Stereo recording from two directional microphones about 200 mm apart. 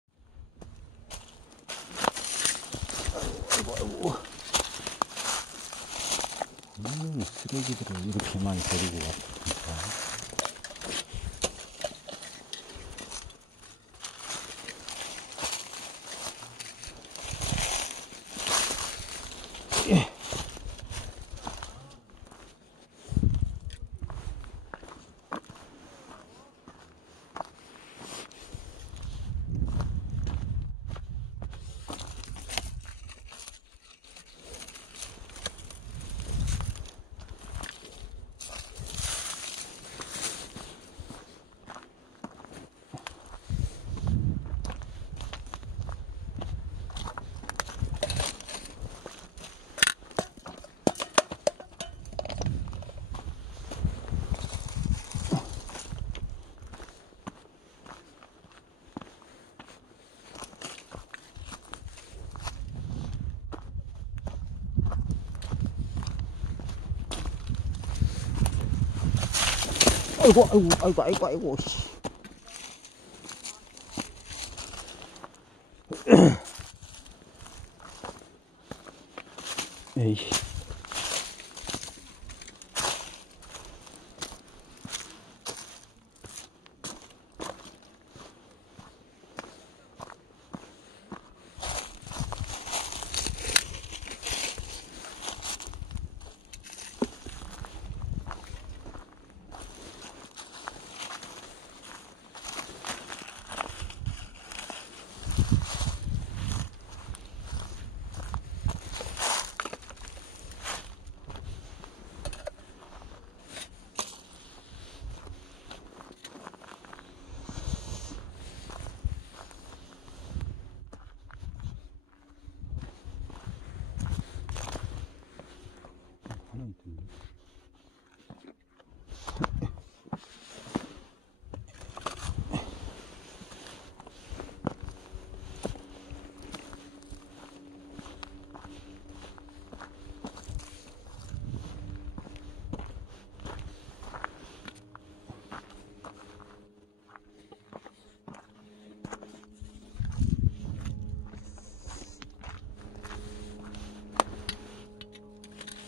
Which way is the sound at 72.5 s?
35° left (ahead or behind).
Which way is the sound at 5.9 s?
30° left (ahead or behind).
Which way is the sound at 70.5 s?
15° left (ahead or behind).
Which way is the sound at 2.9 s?
15° left (ahead or behind).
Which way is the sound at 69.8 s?
25° left (ahead or behind).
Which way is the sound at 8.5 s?
40° left (ahead or behind).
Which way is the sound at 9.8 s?
15° left (ahead or behind).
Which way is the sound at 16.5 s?
50° left (ahead or behind).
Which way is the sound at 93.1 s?
50° left (ahead or behind).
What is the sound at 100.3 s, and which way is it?
Walk, 25° left (ahead or behind).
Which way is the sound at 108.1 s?
20° left (ahead or behind).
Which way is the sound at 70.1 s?
30° left (ahead or behind).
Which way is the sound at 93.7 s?
35° left (ahead or behind).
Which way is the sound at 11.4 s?
30° right (ahead or behind).